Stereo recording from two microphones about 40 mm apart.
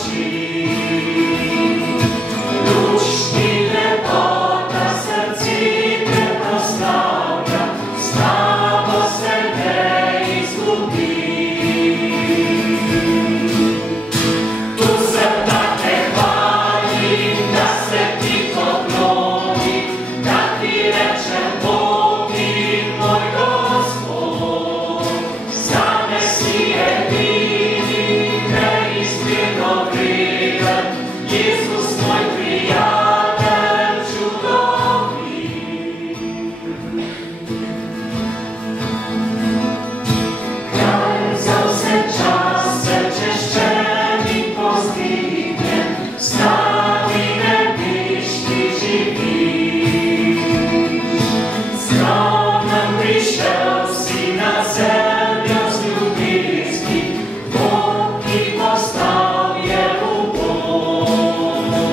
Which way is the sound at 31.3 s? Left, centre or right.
Left.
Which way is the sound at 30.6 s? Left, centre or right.
Left.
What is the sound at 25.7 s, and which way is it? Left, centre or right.
Music, left.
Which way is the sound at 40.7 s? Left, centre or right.
Left.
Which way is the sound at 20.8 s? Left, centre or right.
Left.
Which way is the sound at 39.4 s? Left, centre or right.
Left.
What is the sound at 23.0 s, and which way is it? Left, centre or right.
Music, left.